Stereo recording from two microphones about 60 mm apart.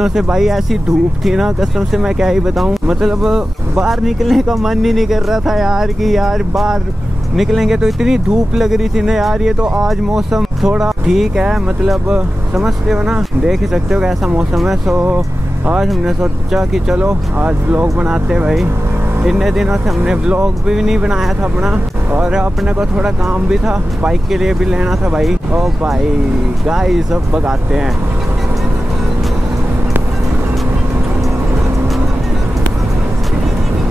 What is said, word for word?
से भाई ऐसी धूप थी ना, कसम से मैं क्या ही बताऊं, मतलब बाहर निकलने का मन ही नहीं कर रहा था यार कि यार बाहर निकलेंगे तो इतनी धूप लग रही थी ना यार। ये तो आज मौसम थोड़ा ठीक है, मतलब समझते हो ना, देख ही सकते हो कैसा मौसम है। सो आज हमने सोचा कि चलो आज व्लॉग बनाते भाई, इतने दिनों से हमने व्लॉग भी नहीं बनाया था अपना, और अपने को थोड़ा काम भी था, बाइक के लिए भी लेना था भाई। ओ भाई गाइस सब भगाते हैं।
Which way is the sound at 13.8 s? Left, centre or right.
Centre.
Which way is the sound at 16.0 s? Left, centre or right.
Centre.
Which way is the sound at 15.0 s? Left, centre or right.
Right.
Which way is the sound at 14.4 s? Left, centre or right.
Centre.